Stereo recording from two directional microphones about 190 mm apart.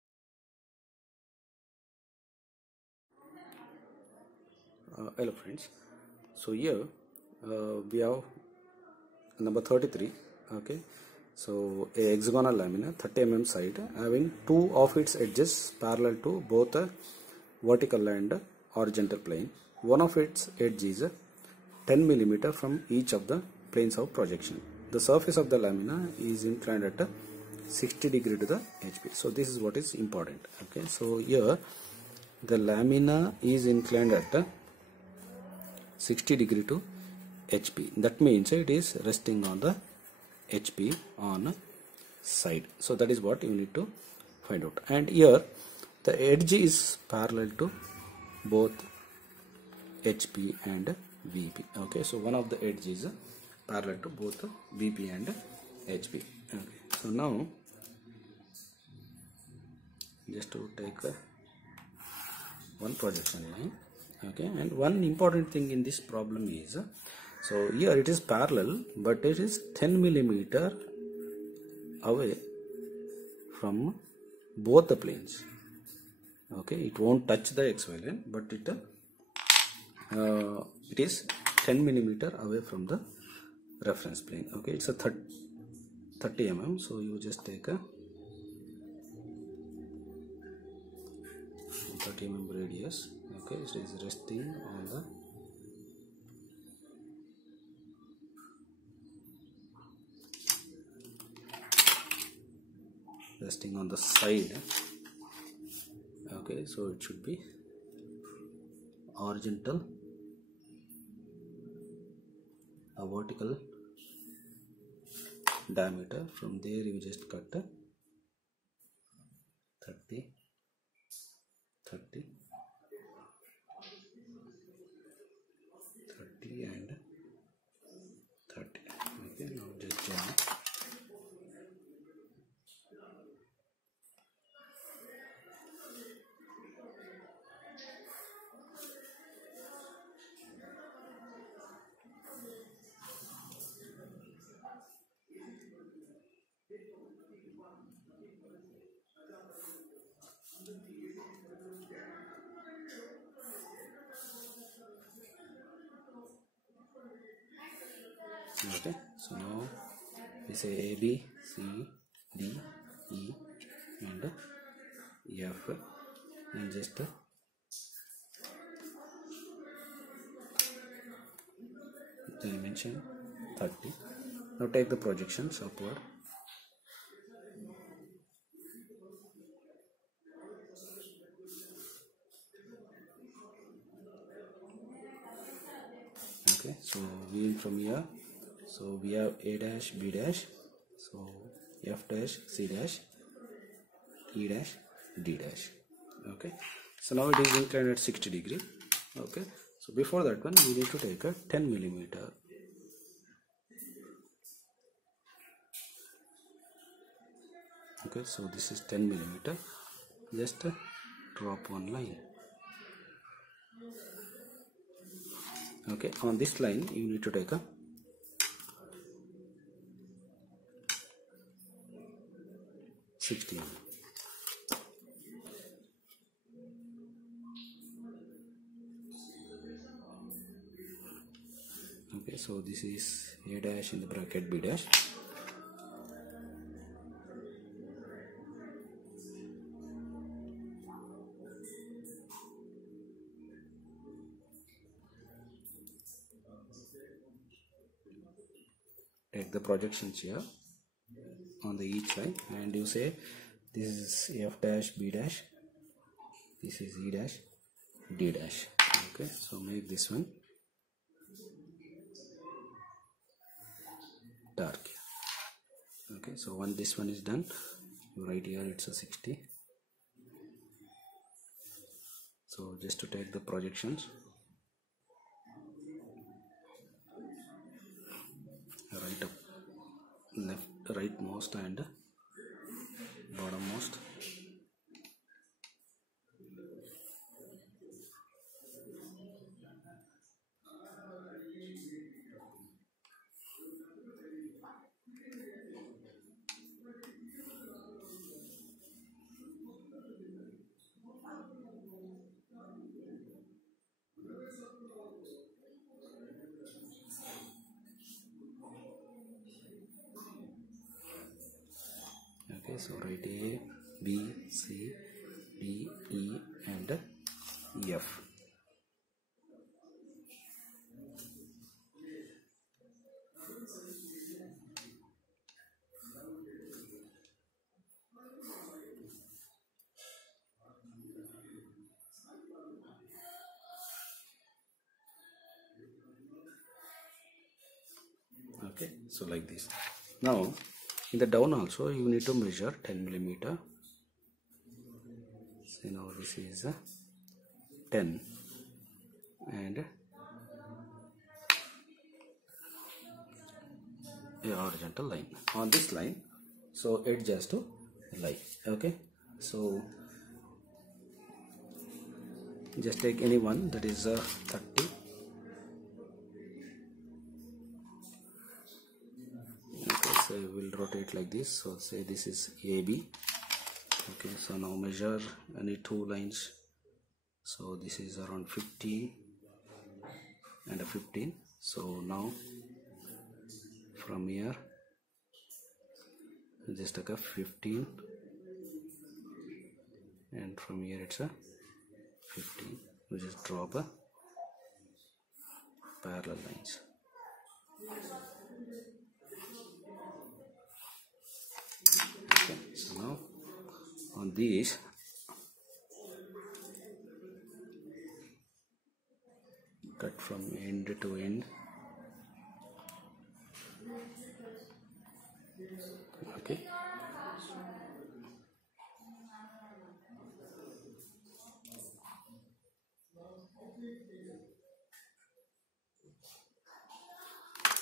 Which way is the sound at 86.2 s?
10° right (ahead or behind).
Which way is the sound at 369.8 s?
Centre (ahead or behind).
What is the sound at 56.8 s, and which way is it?
Speech, 5° left (ahead or behind).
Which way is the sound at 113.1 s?
20° right (ahead or behind).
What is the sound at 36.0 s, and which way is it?
Speech, 30° right (ahead or behind).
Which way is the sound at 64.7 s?
10° right (ahead or behind).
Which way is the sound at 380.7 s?
Centre (ahead or behind).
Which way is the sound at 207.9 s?
20° right (ahead or behind).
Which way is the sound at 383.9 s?
5° right (ahead or behind).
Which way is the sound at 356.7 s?
10° right (ahead or behind).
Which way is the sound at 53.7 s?
Centre (ahead or behind).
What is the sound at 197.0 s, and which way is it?
Speech, 5° left (ahead or behind).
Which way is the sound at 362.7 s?
10° right (ahead or behind).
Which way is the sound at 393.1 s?
Centre (ahead or behind).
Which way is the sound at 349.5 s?
Centre (ahead or behind).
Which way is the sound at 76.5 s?
15° right (ahead or behind).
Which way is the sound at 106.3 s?
Centre (ahead or behind).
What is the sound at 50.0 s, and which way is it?
Speech, 20° right (ahead or behind).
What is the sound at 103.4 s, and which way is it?
Speech, 25° right (ahead or behind).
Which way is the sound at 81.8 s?
20° right (ahead or behind).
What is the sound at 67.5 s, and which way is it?
Speech, 10° right (ahead or behind).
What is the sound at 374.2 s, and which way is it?
Speech, 5° right (ahead or behind).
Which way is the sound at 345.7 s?
10° right (ahead or behind).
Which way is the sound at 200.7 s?
15° right (ahead or behind).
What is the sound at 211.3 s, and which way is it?
Speech, 5° right (ahead or behind).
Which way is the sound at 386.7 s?
5° right (ahead or behind).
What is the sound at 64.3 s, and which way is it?
Speech, 25° right (ahead or behind).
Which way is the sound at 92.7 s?
25° right (ahead or behind).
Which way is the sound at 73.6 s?
15° right (ahead or behind).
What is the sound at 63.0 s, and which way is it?
Speech, 15° right (ahead or behind).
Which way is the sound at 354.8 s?
5° right (ahead or behind).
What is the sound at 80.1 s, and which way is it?
Speech, 10° right (ahead or behind).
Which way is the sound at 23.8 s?
15° right (ahead or behind).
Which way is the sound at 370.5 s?
15° right (ahead or behind).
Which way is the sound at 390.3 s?
5° right (ahead or behind).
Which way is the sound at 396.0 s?
5° left (ahead or behind).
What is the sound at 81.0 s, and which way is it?
Speech, centre (ahead or behind).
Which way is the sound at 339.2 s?
Centre (ahead or behind).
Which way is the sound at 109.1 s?
10° right (ahead or behind).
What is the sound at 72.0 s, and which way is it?
Speech, 15° right (ahead or behind).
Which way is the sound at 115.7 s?
20° right (ahead or behind).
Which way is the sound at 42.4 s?
30° right (ahead or behind).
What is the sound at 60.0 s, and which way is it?
Speech, 5° right (ahead or behind).